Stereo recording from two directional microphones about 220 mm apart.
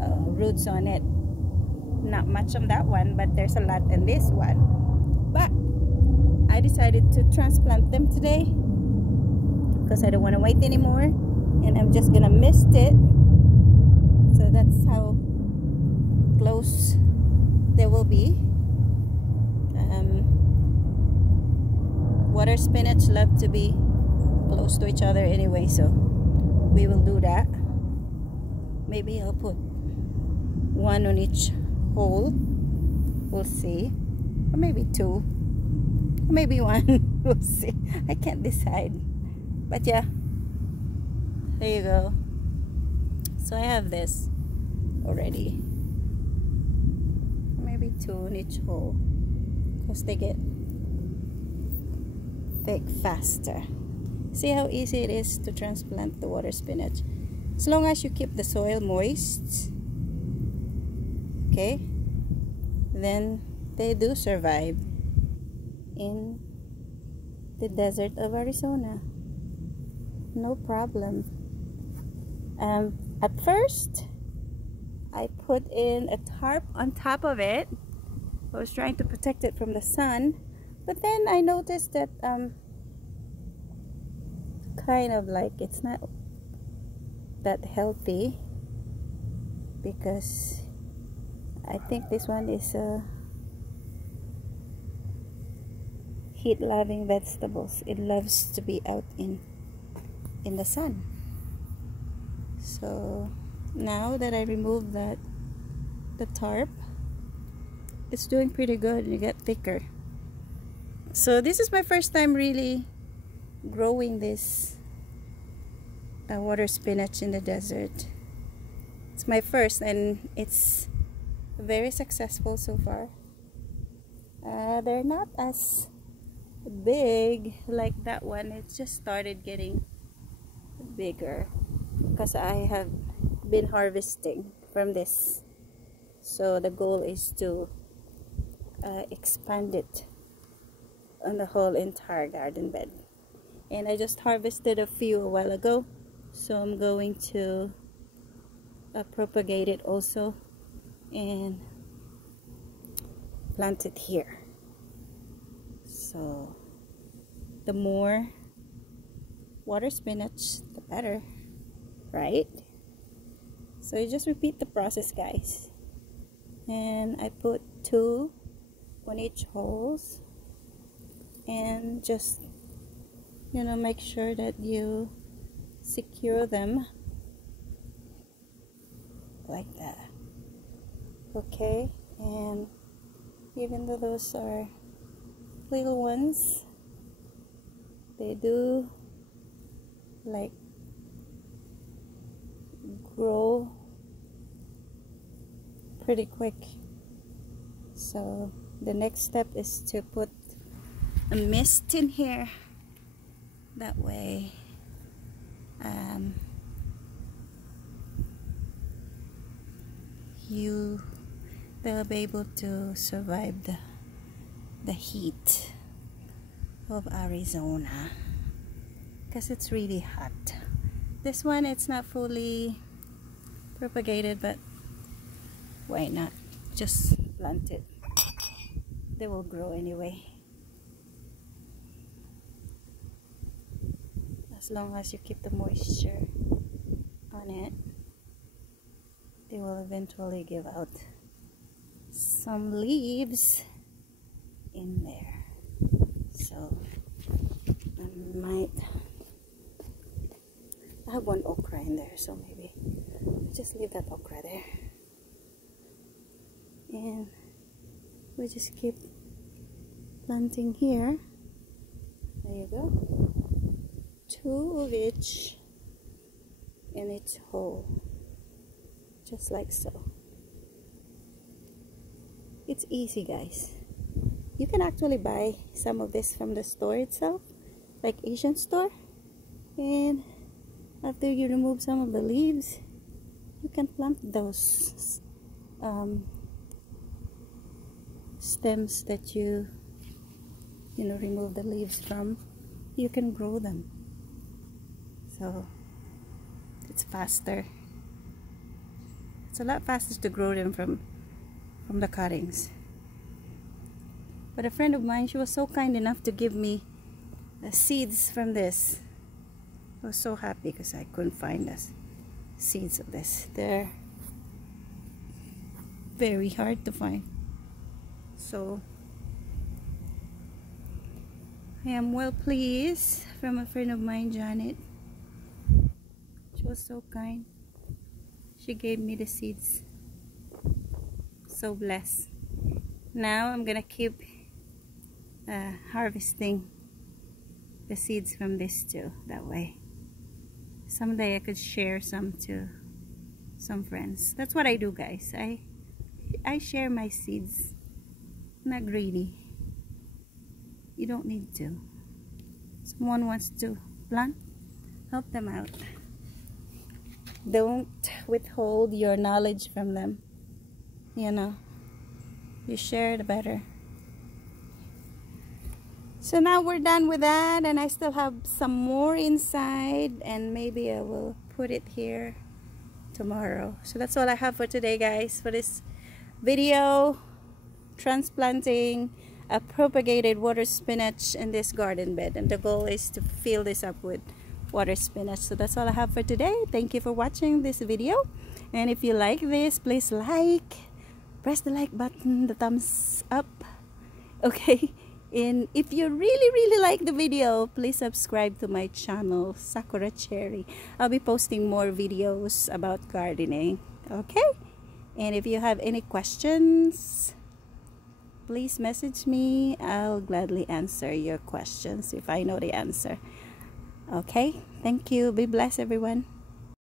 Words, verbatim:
uh, roots on it. Not much on that one, but there's a lot in this one. But I decided to transplant them today because I don't want to wait anymore, and I'm just gonna mist it. So that's how close they will be. Um, water spinach love to be close to each other anyway, so we will do that. Maybe I'll put one on each hole. We'll see. Or maybe two. Or maybe one. We'll see. I can't decide. But yeah. There you go. So I have this already. Maybe two in each hole. Because they get thick faster. See how easy it is to transplant the water spinach. As long as you keep the soil moist, okay, then they do survive in the desert of Arizona. No problem. Um, at first, I put in a tarp on top of it. I was trying to protect it from the sun, but then I noticed that um, kind of like it's not that healthy, because I think this one is a heat-loving vegetables. It loves to be out in in the sun. So now that I removed that the tarp, it's doing pretty good. You get thicker. So this is my first time really growing this uh, water spinach in the desert. It's my first, and it's very successful so far. Uh, they're not as big like that one. It just started getting bigger because I have been harvesting from this. So the goal is to uh, expand it on the whole entire garden bed. And I just harvested a few a while ago, so I'm going to uh, propagate it also and plant it here. So the more water spinach, the better, right? So you just repeat the process, guys. And I put two on each holes, and just, you know, make sure that you secure them like that. Okay, and even though those are little ones, they do like grow pretty quick. So the next step is to put a mist in here. That way um, you they'll be able to survive the the heat of Arizona, because it's really hot. This one, it's not fully propagated, but why not just plant it? They will grow anyway, as long as you keep the moisture on it. They will eventually give out some leaves in there. So I might, I have one okra in there, so maybe I'll just leave that okra there, and we just keep planting here. There you go, two of each in its hole, just like so. It's easy, guys. You can actually buy some of this from the store itself, like Asian store, and after you remove some of the leaves, you can plant those um, stems that you you know remove the leaves from. You can grow them, so it's faster. It's a lot faster to grow them from from the cuttings. But a friend of mine, she was so kind enough to give me the seeds from this. I was so happy because I couldn't find the seeds of this. They're very hard to find. So I am well pleased from a friend of mine, Janet. She was so kind. She gave me the seeds. So blessed. Now I'm gonna keep uh, harvesting the seeds from this too. That way someday I could share some to some friends. That's what I do, guys. I I share my seeds. I'm not greedy. You don't need to. Someone wants to plant, help them out. Don't withhold your knowledge from them. You know, you share the better. So now we're done with that, and I still have some more inside, and maybe I will put it here tomorrow. So that's all I have for today, guys, for this video transplanting a propagated water spinach in this garden bed, and the goal is to fill this up with water spinach. So that's all I have for today. Thank you for watching this video, and if you like this, please like, press the like button, the thumbs up, okay? And if you really really like the video, please subscribe to my channel, Sakura Cherry. I'll be posting more videos about gardening, okay? And if you have any questions, please message me. I'll gladly answer your questions if I know the answer. Okay, thank you. Be blessed, everyone.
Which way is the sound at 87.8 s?
35° left (ahead or behind).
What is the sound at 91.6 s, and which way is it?
Speech, 25° left (ahead or behind).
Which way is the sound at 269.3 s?
25° left (ahead or behind).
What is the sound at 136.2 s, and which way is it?
A woman's voice, 30° left (ahead or behind).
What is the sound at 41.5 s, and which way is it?
Speech, 15° left (ahead or behind).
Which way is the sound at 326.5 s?
Centre (ahead or behind).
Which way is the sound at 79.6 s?
35° left (ahead or behind).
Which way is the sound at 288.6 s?
20° left (ahead or behind).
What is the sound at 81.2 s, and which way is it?
A woman's voice, 35° left (ahead or behind).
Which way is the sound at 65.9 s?
20° left (ahead or behind).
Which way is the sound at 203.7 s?
30° left (ahead or behind).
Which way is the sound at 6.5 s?
20° left (ahead or behind).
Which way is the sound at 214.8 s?
25° left (ahead or behind).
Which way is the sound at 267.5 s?
25° left (ahead or behind).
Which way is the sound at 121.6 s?
20° left (ahead or behind).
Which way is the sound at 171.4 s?
25° left (ahead or behind).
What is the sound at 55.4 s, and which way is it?
A woman's voice, 30° left (ahead or behind).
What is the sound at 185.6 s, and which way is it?
A woman's voice, 25° left (ahead or behind).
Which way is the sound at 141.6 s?
25° left (ahead or behind).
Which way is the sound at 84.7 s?
45° left (ahead or behind).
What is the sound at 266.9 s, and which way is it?
Speech, 10° left (ahead or behind).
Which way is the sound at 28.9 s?
20° left (ahead or behind).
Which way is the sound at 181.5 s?
20° left (ahead or behind).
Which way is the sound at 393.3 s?
5° left (ahead or behind).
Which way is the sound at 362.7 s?
15° left (ahead or behind).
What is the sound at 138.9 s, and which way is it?
A woman's voice, 30° left (ahead or behind).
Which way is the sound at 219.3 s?
20° left (ahead or behind).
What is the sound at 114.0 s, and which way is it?
Speech, 20° left (ahead or behind).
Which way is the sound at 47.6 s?
5° left (ahead or behind).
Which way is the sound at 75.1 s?
15° left (ahead or behind).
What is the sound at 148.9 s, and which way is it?
A woman's voice, 25° left (ahead or behind).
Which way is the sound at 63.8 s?
20° left (ahead or behind).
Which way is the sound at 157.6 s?
35° left (ahead or behind).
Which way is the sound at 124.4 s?
20° left (ahead or behind).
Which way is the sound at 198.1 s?
20° left (ahead or behind).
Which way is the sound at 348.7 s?
10° left (ahead or behind).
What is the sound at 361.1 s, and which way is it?
A woman's voice, 15° left (ahead or behind).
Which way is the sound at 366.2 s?
Centre (ahead or behind).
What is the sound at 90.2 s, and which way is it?
A woman's voice, 20° left (ahead or behind).